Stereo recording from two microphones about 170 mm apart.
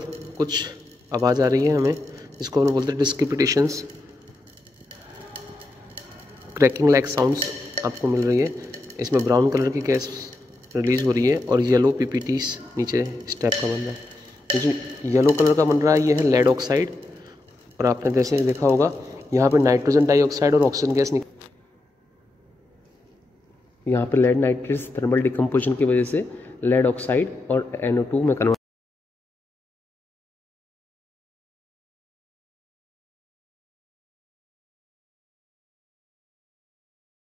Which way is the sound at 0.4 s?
25° right (ahead or behind).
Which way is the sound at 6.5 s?
15° right (ahead or behind).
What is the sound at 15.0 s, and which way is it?
A man's voice, 20° right (ahead or behind).